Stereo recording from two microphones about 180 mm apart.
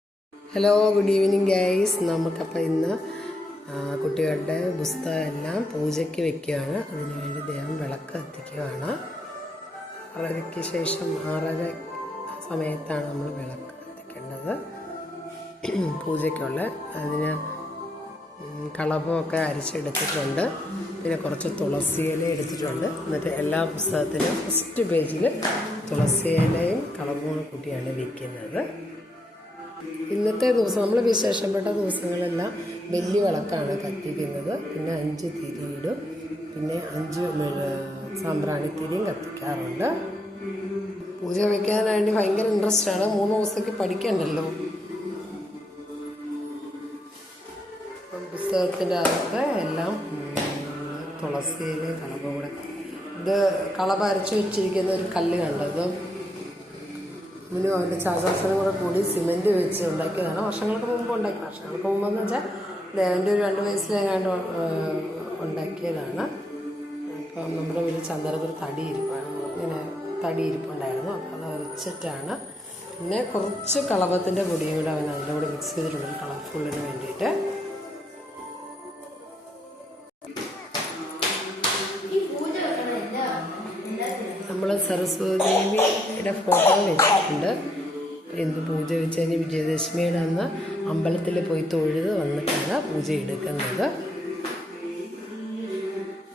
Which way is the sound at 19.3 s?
5° left (ahead or behind).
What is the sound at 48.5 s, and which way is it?
A woman's voice, 5° right (ahead or behind).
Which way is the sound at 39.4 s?
15° right (ahead or behind).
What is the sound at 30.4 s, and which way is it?
A woman's voice, centre (ahead or behind).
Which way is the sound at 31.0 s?
25° right (ahead or behind).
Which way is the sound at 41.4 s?
5° left (ahead or behind).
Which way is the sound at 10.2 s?
5° left (ahead or behind).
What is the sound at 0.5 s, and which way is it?
Speech, centre (ahead or behind).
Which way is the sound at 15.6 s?
5° left (ahead or behind).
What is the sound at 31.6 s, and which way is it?
A woman's voice, 10° right (ahead or behind).